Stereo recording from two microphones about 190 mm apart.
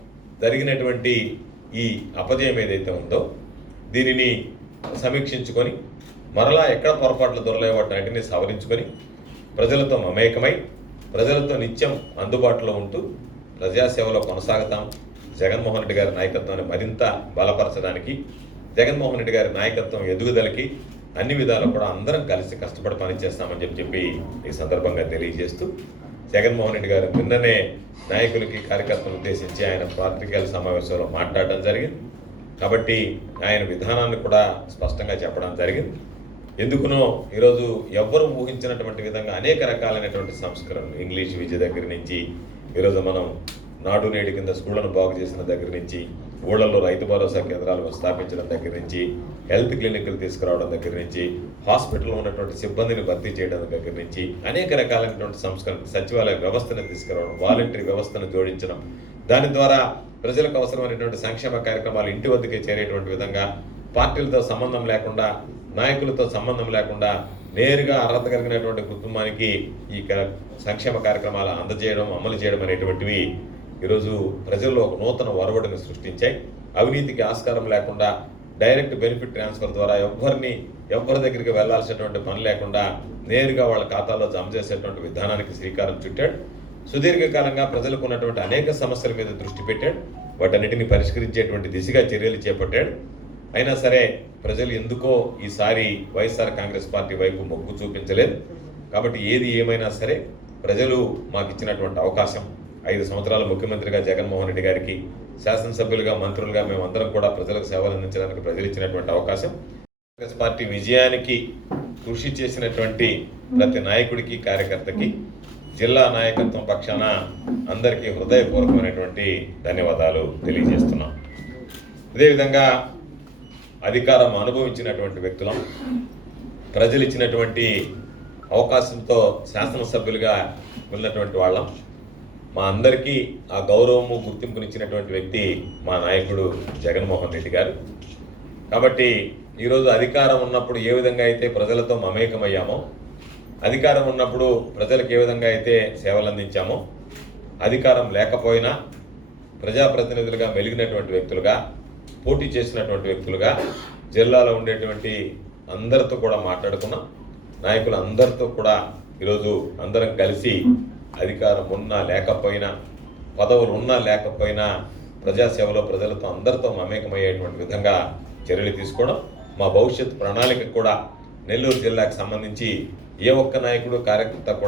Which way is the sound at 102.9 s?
60° left (ahead or behind).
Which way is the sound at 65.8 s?
60° left (ahead or behind).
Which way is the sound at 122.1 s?
60° left (ahead or behind).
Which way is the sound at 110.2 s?
60° left (ahead or behind).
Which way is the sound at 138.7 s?
60° left (ahead or behind).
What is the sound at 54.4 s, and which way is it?
Speech, 60° left (ahead or behind).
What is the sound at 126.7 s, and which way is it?
A man's voice, 60° left (ahead or behind).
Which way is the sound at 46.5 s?
60° left (ahead or behind).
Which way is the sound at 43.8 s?
60° left (ahead or behind).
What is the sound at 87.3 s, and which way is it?
A man's voice, 60° left (ahead or behind).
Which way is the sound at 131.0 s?
60° left (ahead or behind).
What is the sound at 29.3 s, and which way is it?
A man's voice, 60° left (ahead or behind).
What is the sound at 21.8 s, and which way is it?
A man's voice, 60° left (ahead or behind).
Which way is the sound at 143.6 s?
60° left (ahead or behind).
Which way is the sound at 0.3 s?
60° left (ahead or behind).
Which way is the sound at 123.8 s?
60° left (ahead or behind).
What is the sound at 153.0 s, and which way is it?
A man's voice, 60° left (ahead or behind).